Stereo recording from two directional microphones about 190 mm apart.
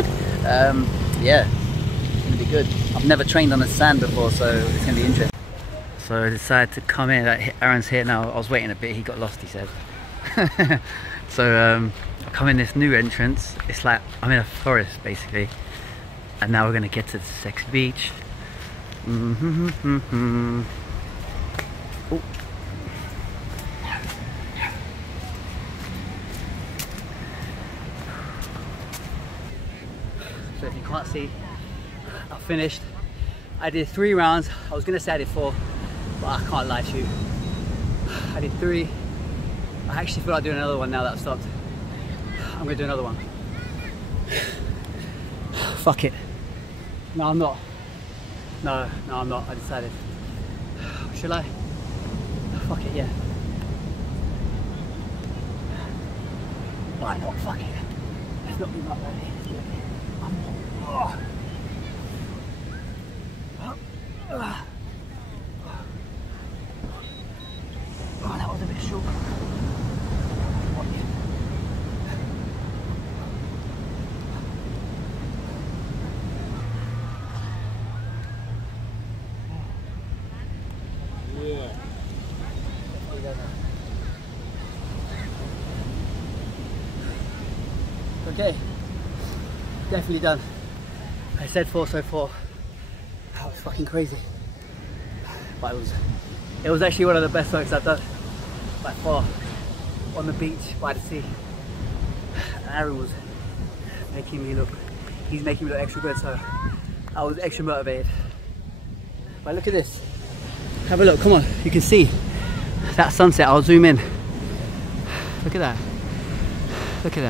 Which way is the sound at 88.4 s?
20° right (ahead or behind).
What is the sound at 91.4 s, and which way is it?
Speech, 5° right (ahead or behind).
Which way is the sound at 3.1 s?
10° right (ahead or behind).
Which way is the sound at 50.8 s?
5° right (ahead or behind).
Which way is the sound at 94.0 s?
20° right (ahead or behind).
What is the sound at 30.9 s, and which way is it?
Speech, 5° right (ahead or behind).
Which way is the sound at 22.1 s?
10° right (ahead or behind).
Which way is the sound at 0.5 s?
5° right (ahead or behind).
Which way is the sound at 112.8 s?
5° right (ahead or behind).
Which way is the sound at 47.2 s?
30° right (ahead or behind).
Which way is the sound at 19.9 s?
5° right (ahead or behind).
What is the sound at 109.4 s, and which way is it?
Speech, 15° right (ahead or behind).